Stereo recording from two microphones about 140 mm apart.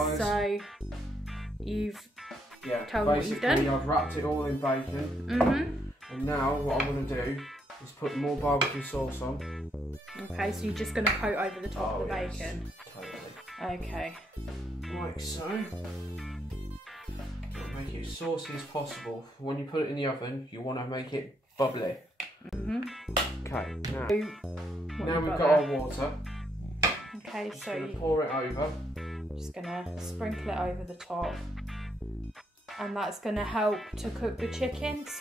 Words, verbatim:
So you've yeah, told me what you've done. I've wrapped it all in bacon. Mm-hmm. And now what I'm going to do is put more barbecue sauce on. Okay, so you're just going to coat over the top oh, of the yes. bacon? Totally. Okay. Like so. Make it as saucy as possible. When you put it in the oven, you want to make it bubbly. Mm-hmm. Okay, now, so, now we've got, got our water. Okay, just so you pour it over. Just going to sprinkle it over the top. And that's going to help to cook the chicken. So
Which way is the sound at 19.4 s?
35° left (ahead or behind).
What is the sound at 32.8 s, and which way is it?
Speech, centre (ahead or behind).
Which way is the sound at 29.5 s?
Centre (ahead or behind).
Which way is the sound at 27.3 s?
Centre (ahead or behind).